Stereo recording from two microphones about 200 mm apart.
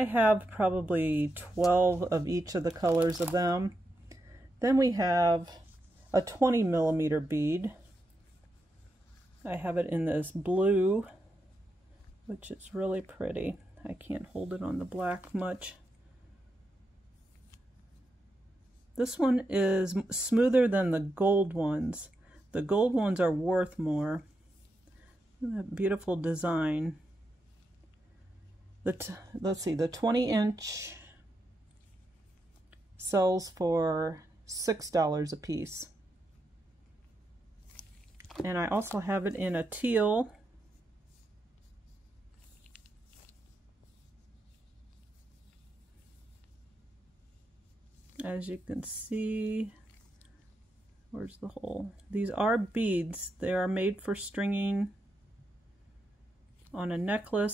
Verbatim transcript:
I have probably twelve of each of the colors of them. Then we have a twenty millimeter bead. I have it in this blue, which is really pretty. I can't hold it on the black much. This one is smoother than the gold ones. The gold ones are worth more. That beautiful design. The t let's see, the twenty inch sells for six dollars a piece. And I also have it in a teal. As you can see, where's the hole? These are beads. They are made for stringing on a necklace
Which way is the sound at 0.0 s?
10° right (ahead or behind).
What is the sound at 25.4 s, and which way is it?
Speech, 5° right (ahead or behind).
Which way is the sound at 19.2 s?
5° right (ahead or behind).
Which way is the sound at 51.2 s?
5° right (ahead or behind).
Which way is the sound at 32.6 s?
15° right (ahead or behind).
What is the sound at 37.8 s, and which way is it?
Biting, 20° left (ahead or behind).